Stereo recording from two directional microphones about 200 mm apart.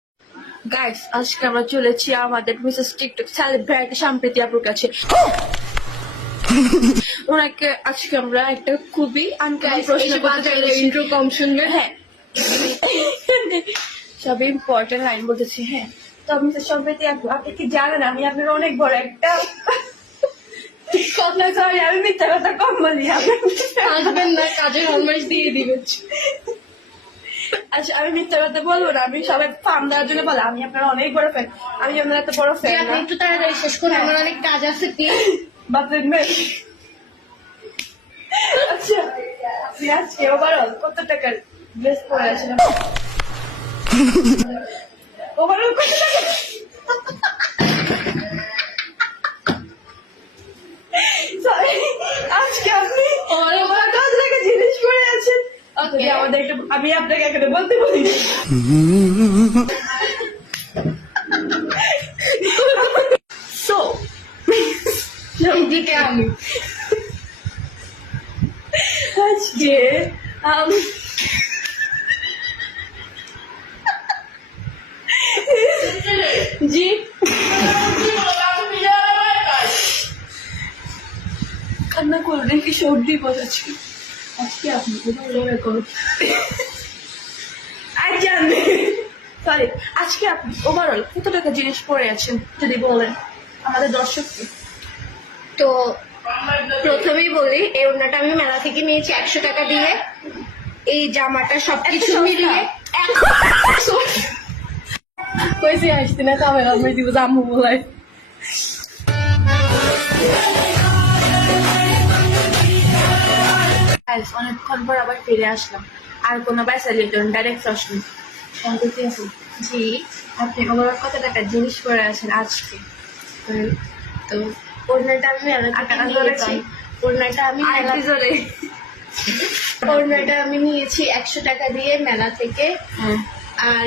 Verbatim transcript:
Guys আজকে আমরা চলেছি আমাদের মিসেস টিকটক সেলিব্রিটি সম্প্রীতি আপুর কাছে। ওনাকে আজকে আমরা একটা খুবই আনকমন প্রশ্ন করতে চাই। ইন্ট্রো কম শুনবে। হ্যাঁ সব ইম্পর্টেন্ট লাইন বলতেছি। হ্যাঁ তো মিসেস সম্প্রীতি আপু, আপনি কি জানেন আমি আপনার অনেক বড় একটা কথা, সরি আমি মিথ্যা কথা কম বলি, আসবেন না কাজের হলমার্ক দিয়ে দিবেন। আচ্ছা আমি মিথ্যা কথা বলবো না, আমি সবাই ফার্ম দেওয়ার জন্য বলো আমি আপনার অনেক বড় ফ্যান, আমি আপনার এত বড় ফ্যান। আপনি একটু তাড়াতাড়ি শেষ করুন, আমার অনেক কাজ আছে। বাথরুম মে আচ্ছা আপনি আজকে ওভারঅল কত টাকার ড্রেস পরে আছেন? ওভারঅল কত টাকা? আজকে আপনি দশ টাকা জিনিস পরে আছেন। আমাদের একটা আমি আপনাকে এখানে বলতে বলি সো দিকে আমি আজকে জি কান্না করলেন কি সর্দি বসাচ্ছি আজকে আপনি সরি আজকে আপনি ওভারঅল কত টাকা জিনিস পরে আছেন যদি বলেন আমাদের দর্শককে। তো প্রথমেই বলি এই ওড়নাটা আমি মেলা থেকে নিয়েছি একশো টাকা দিয়ে, এই জামাটা সবকিছু মিলিয়ে কইছি আসছি না ক্যামেরা আমি দিব জামু বলাই। অনেকক্ষণ পর আবার ফিরে আসলাম, আর কোনো বাইসালিটন ডাইরেক্ট প্রশ্ন। জি আপনি ওভারঅল কত টাকা জিনিস পরে আছেন আজকে? তো ওড়নাটা আমি ওড়নাটা আমি ওড়নাটা আমি নিয়েছি একশো টাকা দিয়ে মেলা থেকে। আর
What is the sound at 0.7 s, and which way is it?
A woman's voice, 15° right (ahead or behind).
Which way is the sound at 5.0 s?
Centre (ahead or behind).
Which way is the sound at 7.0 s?
15° right (ahead or behind).